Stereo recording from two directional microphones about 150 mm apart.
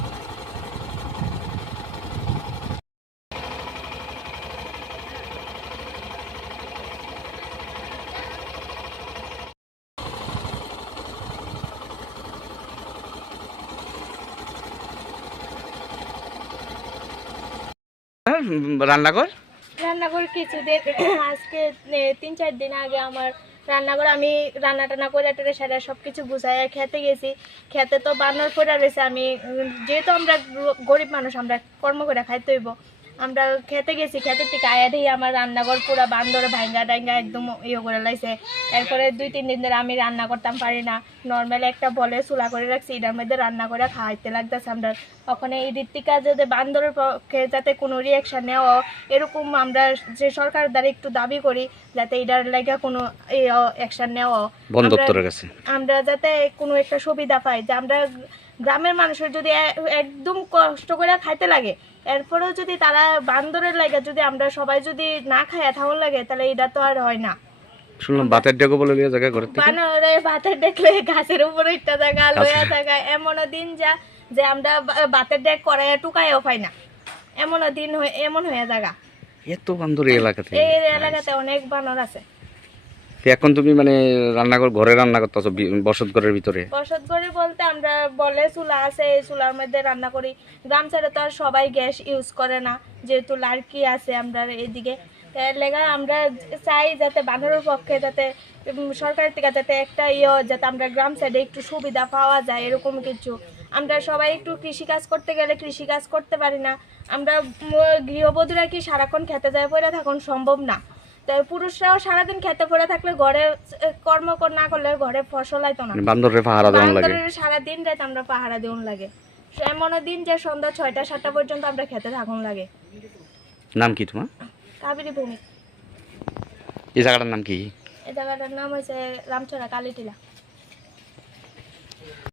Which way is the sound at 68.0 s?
5° right (ahead or behind).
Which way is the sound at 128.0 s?
45° right (ahead or behind).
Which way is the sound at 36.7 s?
45° right (ahead or behind).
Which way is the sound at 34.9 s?
40° right (ahead or behind).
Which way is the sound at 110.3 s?
45° right (ahead or behind).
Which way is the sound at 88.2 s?
50° right (ahead or behind).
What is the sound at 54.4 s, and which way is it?
Speech, 10° right (ahead or behind).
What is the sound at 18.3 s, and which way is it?
Speech, 10° right (ahead or behind).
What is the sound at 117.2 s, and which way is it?
Speech, 55° right (ahead or behind).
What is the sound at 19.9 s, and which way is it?
Speech, 45° right (ahead or behind).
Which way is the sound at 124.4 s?
45° right (ahead or behind).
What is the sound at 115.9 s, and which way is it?
A man's voice, 10° right (ahead or behind).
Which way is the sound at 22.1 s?
45° right (ahead or behind).